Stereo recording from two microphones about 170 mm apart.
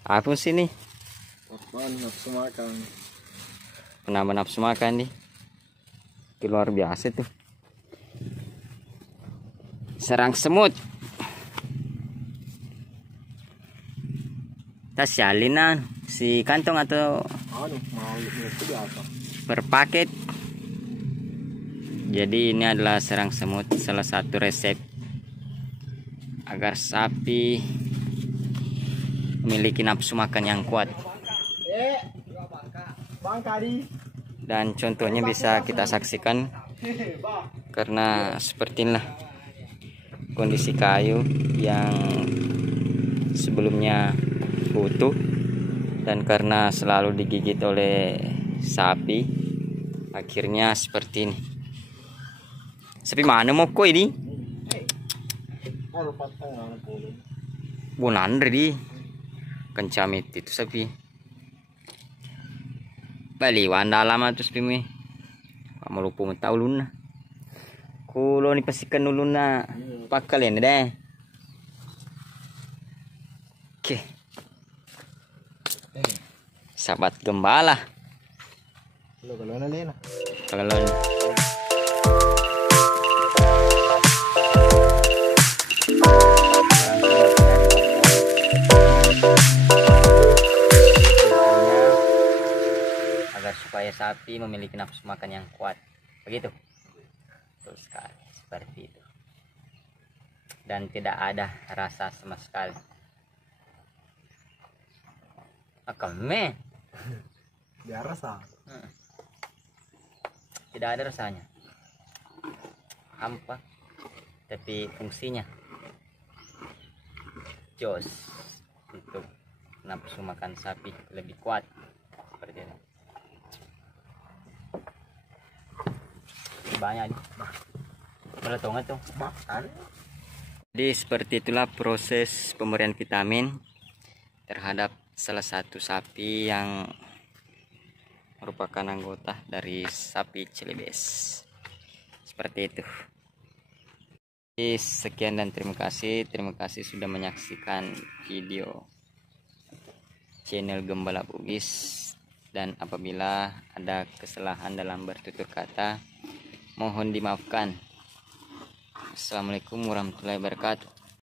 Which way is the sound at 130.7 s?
10° right (ahead or behind).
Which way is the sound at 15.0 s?
10° right (ahead or behind).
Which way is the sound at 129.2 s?
15° right (ahead or behind).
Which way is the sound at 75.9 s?
45° right (ahead or behind).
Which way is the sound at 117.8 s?
10° left (ahead or behind).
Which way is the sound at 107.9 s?
20° right (ahead or behind).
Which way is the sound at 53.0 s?
15° right (ahead or behind).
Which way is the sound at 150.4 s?
10° right (ahead or behind).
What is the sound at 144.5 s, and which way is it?
Speech, 5° right (ahead or behind).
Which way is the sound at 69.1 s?
15° left (ahead or behind).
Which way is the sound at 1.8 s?
70° right (ahead or behind).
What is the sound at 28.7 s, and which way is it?
Vehicle, 35° right (ahead or behind).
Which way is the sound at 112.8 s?
5° left (ahead or behind).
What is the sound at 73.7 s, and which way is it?
Cough, 15° right (ahead or behind).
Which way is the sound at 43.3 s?
Centre (ahead or behind).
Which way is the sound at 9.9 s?
5° left (ahead or behind).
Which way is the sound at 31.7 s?
65° right (ahead or behind).